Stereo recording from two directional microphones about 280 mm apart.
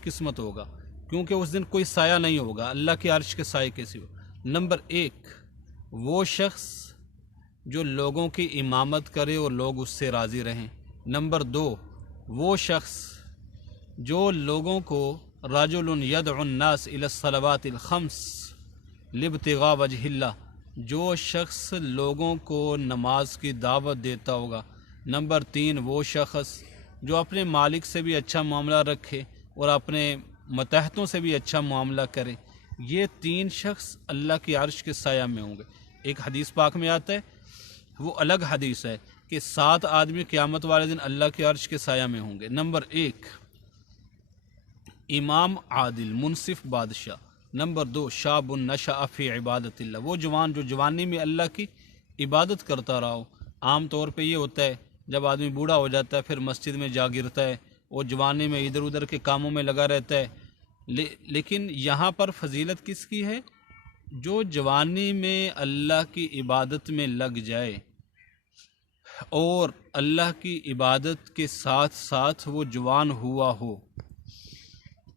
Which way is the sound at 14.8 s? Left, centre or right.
Left.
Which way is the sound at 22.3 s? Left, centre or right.
Left.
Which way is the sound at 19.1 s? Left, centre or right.
Centre.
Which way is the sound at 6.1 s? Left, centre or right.
Centre.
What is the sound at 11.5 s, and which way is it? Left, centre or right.
A man's voice, left.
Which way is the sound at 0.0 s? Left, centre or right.
Centre.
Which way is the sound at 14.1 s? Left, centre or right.
Centre.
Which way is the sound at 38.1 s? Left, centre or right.
Centre.